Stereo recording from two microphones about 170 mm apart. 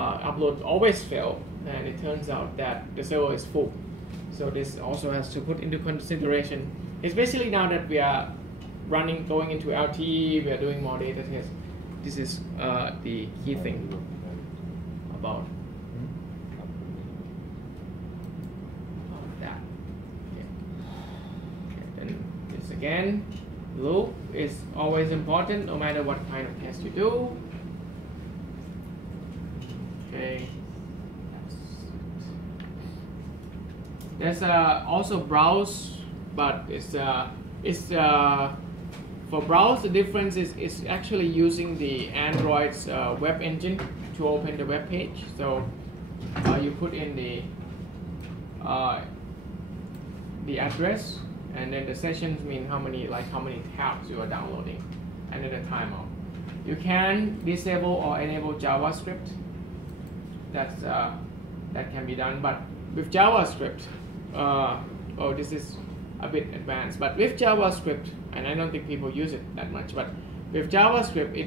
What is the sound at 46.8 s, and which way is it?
Speech, 35° right (ahead or behind).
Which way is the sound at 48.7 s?
40° right (ahead or behind).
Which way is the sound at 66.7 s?
35° right (ahead or behind).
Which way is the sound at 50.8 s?
35° right (ahead or behind).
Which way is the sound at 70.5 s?
35° right (ahead or behind).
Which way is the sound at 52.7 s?
40° right (ahead or behind).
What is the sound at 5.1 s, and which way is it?
Speech, 45° right (ahead or behind).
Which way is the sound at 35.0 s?
35° right (ahead or behind).